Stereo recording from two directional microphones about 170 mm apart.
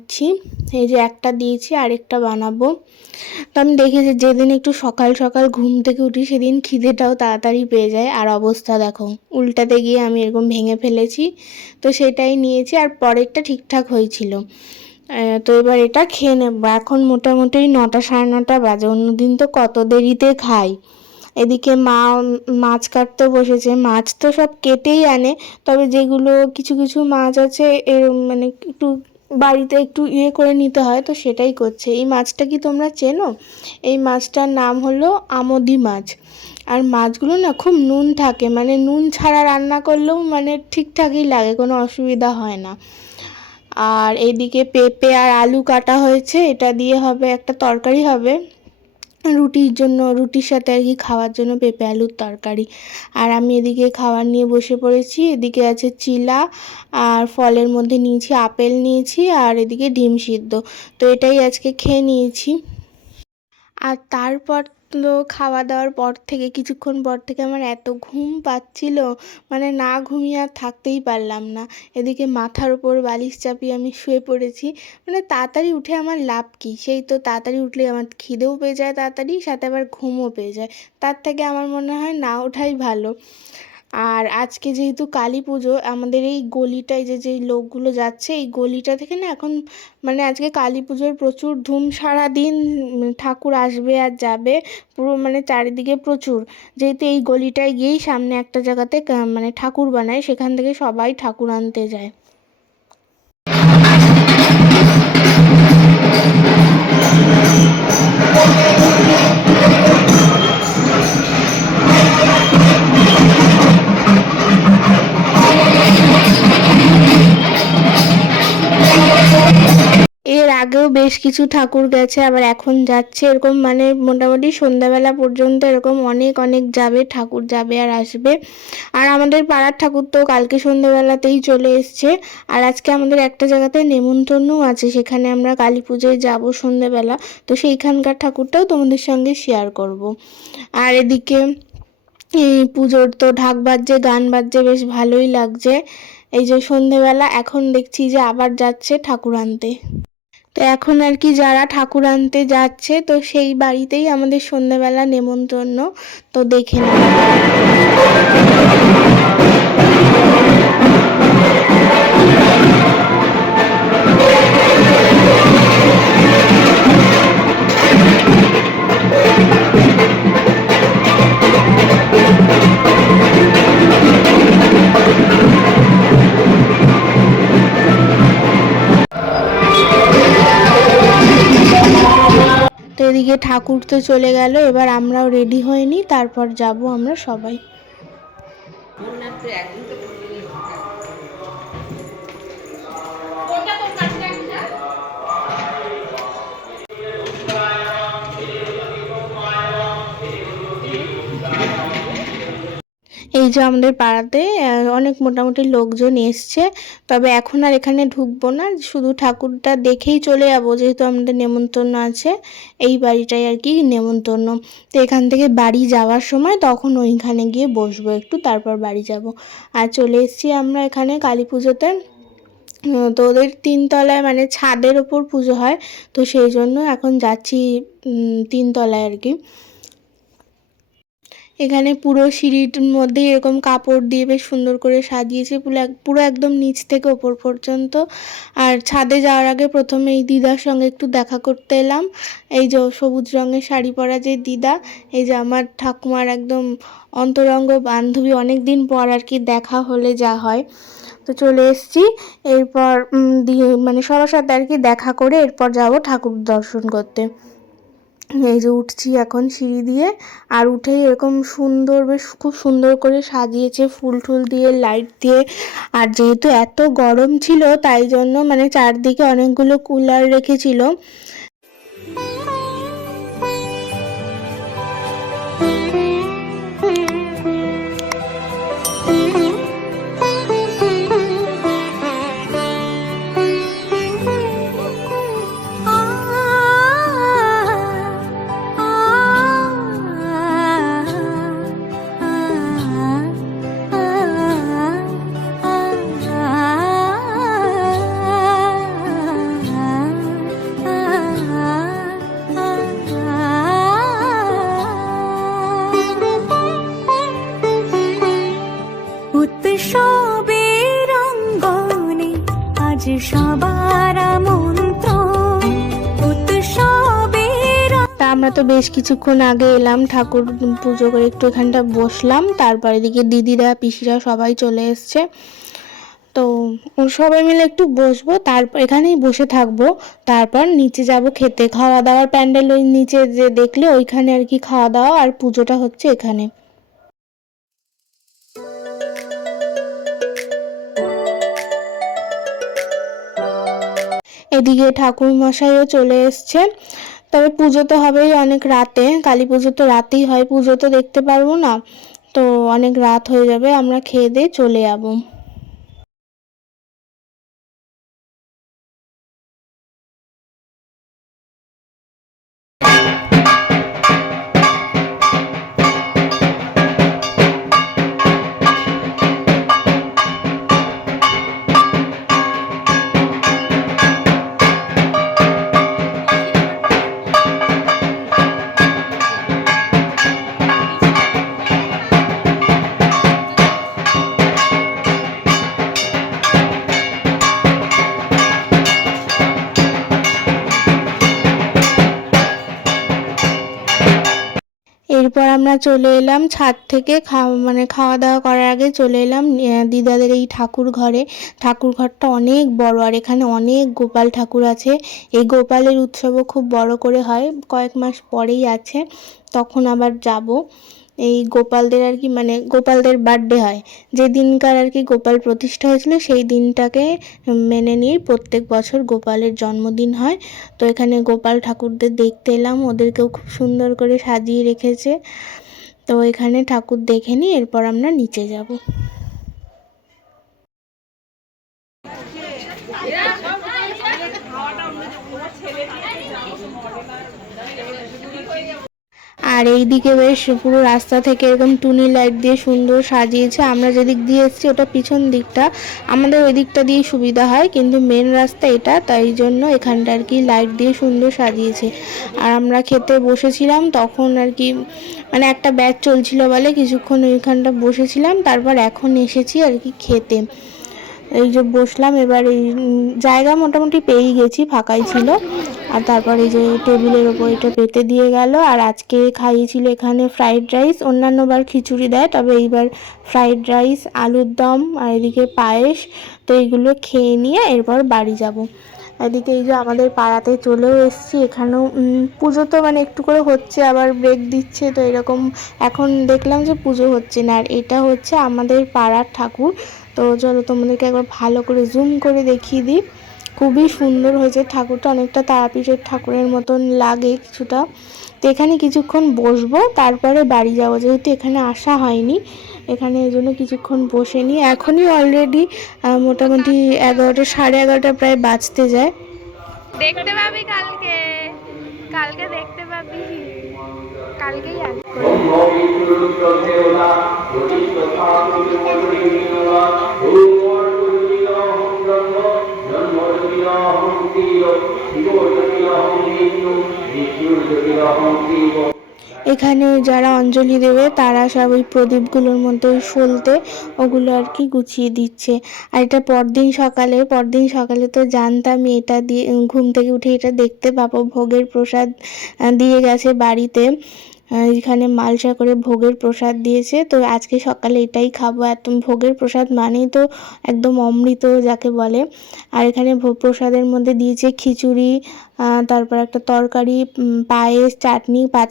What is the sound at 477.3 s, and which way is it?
Speech, 30° left (ahead or behind).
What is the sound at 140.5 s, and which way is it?
Speech, 50° left (ahead or behind).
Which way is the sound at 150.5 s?
55° left (ahead or behind).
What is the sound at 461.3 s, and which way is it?
Speech, 40° left (ahead or behind).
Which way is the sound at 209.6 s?
40° left (ahead or behind).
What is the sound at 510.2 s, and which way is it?
Speech, 10° left (ahead or behind).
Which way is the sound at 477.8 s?
20° left (ahead or behind).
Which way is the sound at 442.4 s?
45° left (ahead or behind).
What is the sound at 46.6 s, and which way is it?
Speech, 35° left (ahead or behind).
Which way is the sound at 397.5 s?
40° left (ahead or behind).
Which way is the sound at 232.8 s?
40° left (ahead or behind).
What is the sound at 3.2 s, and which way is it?
A woman's voice, 50° left (ahead or behind).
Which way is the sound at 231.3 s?
45° left (ahead or behind).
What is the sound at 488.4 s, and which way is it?
Speech, 30° left (ahead or behind).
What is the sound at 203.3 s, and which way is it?
A woman's voice, 50° left (ahead or behind).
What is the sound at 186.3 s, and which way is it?
A woman's voice, 40° left (ahead or behind).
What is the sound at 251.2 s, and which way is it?
Speech, 15° left (ahead or behind).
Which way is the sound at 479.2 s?
20° left (ahead or behind).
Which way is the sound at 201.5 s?
90° right.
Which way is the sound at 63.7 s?
50° left (ahead or behind).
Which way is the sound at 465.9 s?
35° left (ahead or behind).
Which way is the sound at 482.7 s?
5° left (ahead or behind).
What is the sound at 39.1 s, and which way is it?
Speech, 35° left (ahead or behind).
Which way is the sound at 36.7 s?
25° left (ahead or behind).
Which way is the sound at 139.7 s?
30° left (ahead or behind).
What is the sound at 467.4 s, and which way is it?
Speech, 30° left (ahead or behind).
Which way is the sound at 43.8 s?
30° left (ahead or behind).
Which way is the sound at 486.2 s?
40° left (ahead or behind).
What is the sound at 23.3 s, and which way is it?
Speech, 40° left (ahead or behind).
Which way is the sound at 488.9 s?
40° left (ahead or behind).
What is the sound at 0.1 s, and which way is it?
A woman's voice, 35° left (ahead or behind).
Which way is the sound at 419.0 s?
45° left (ahead or behind).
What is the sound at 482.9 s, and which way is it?
Speech, 25° left (ahead or behind).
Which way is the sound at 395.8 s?
50° left (ahead or behind).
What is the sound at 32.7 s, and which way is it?
Speech, 25° left (ahead or behind).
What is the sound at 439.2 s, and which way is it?
Speech, 55° left (ahead or behind).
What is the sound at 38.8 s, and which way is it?
Speech, 20° left (ahead or behind).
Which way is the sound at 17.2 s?
45° left (ahead or behind).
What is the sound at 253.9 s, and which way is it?
Speech, 35° left (ahead or behind).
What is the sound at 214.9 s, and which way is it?
Speech, 40° left (ahead or behind).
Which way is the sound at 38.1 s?
30° left (ahead or behind).